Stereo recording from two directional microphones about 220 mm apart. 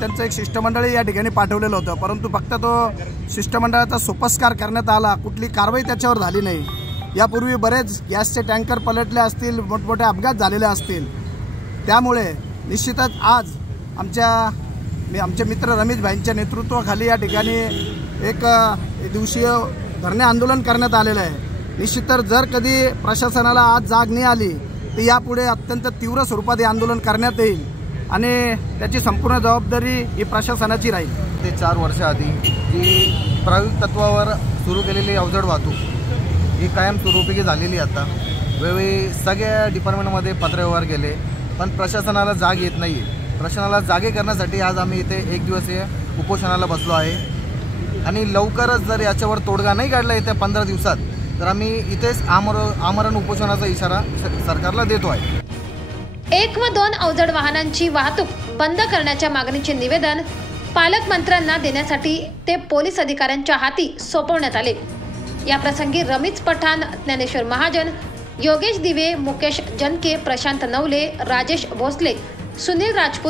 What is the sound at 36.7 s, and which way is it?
Speech, 10° left (ahead or behind).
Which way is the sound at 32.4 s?
50° right (ahead or behind).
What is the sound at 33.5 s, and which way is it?
Speech, 10° left (ahead or behind).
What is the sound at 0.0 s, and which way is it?
Speech, 15° left (ahead or behind).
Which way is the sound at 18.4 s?
20° left (ahead or behind).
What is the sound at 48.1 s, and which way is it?
Speech, 5° left (ahead or behind).